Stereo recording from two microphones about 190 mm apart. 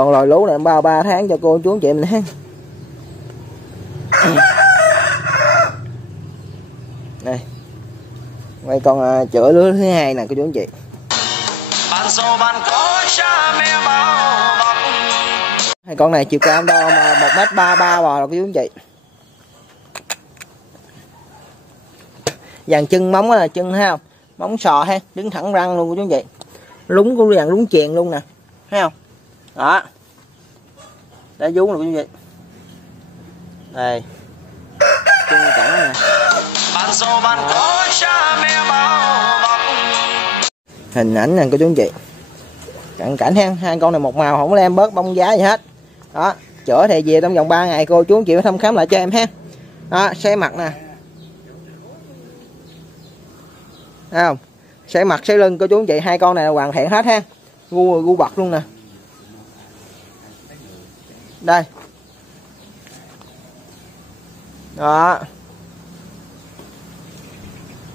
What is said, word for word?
Còn lòi lú này em bao ba tháng cho cô chú chị mình ha. Đây. Quay con uh, chữa lứa thứ hai nè cô chú chị. Hai con này chiều cao em đo mà một mét ba mươi ba bò là cô chú chị. Dàn chân móng là chân thấy không? Móng sò ha, đứng thẳng răng luôn cô chú chị. Lúng cũng dàn lúng chèn luôn nè. Thấy không? Đó. Đá vú nè cô chú chị. Đây. Chân cẳng nè. Hình ảnh nè cô chú chị. Cận cảnh ha, hai con này một màu không có em bớt bông giá gì hết. Đó, chữa thì về trong vòng ba ngày cô chú chị phải thăm khám lại cho em ha. Đó, xe mặt nè. Thấy không? Xe mặt xe lưng cô chú chị, hai con này là hoàn thiện hết ha. Gu gu bật luôn nè. Đây. Đó.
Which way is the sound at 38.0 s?
70° left (ahead or behind).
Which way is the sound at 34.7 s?
65° left (ahead or behind).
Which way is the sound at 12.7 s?
65° left (ahead or behind).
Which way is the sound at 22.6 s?
Centre (ahead or behind).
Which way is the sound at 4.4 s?
65° left (ahead or behind).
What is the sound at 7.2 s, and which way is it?
Speech, 5° left (ahead or behind).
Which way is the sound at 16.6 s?
60° left (ahead or behind).